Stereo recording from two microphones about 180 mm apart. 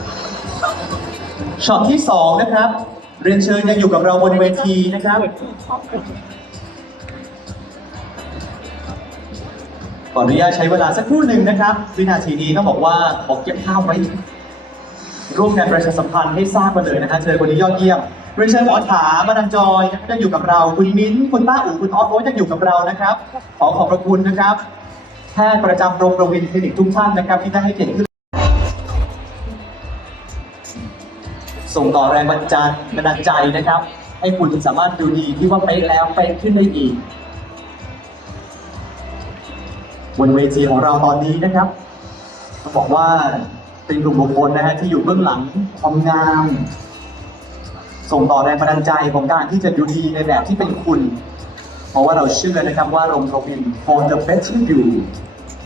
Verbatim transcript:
ช็อตที่สองนะครับเรียนเชิญยังอยู่กับเราบนเวทีนะครับขออนุญาตใช้เวลาสักครู่หนึ่งนะครับวินาทีนี้ต้องบอกว่าขอเก็บภาพไว้ร่วมกันประชาสัมพันธ์ให้ทราบกันเลยนะฮะเชิญคนนี้ยอดเยี่ยมเรียนเชิญหมอถามาดังจอยยังอยู่กับเราคุณมิ้นคุณป้าอู๋คุณออฟโรสยังอยู่กับเรานะครับขอขอบพระคุณนะครับแพทย์ประจำโรงพยาบาลคลินิกทุกท่านนะครับที่ได้ให้เกียรติขึ้นส่งต่อแรงบันดาลบันดาลใจนะครับให้คุณสามารถดูดีที่ว่าเป๊ะแล้วเป๊ะขึ้นได้อีกบนเวทีของเราตอนนี้นะครับต้องบอกว่าเป็นกลุ่มบุคคลนะฮะที่อยู่เบื้องหลังความงามส่งต่อแรงบันดาลใจของการที่จะดูดีในแบบที่เป็นคุณเพราะว่าเราเชื่อนะครับว่าโรงพยาบาล for the better you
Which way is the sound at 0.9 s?
25° right (ahead or behind).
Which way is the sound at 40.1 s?
25° right (ahead or behind).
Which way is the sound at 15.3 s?
25° right (ahead or behind).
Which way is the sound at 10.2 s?
30° right (ahead or behind).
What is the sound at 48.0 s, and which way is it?
A man's voice, 20° right (ahead or behind).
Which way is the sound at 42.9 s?
20° right (ahead or behind).